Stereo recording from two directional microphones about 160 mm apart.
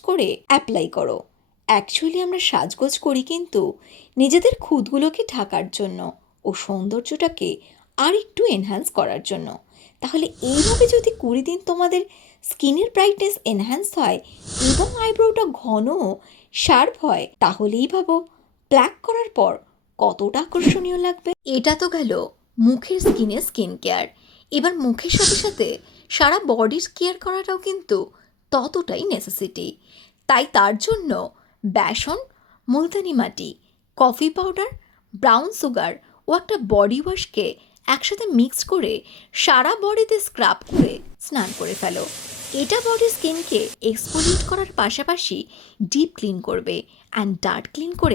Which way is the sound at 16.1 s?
50° left (ahead or behind).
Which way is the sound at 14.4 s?
Centre (ahead or behind).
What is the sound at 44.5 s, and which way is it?
Speech, 45° left (ahead or behind).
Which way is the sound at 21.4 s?
30° left (ahead or behind).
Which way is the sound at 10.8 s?
55° left (ahead or behind).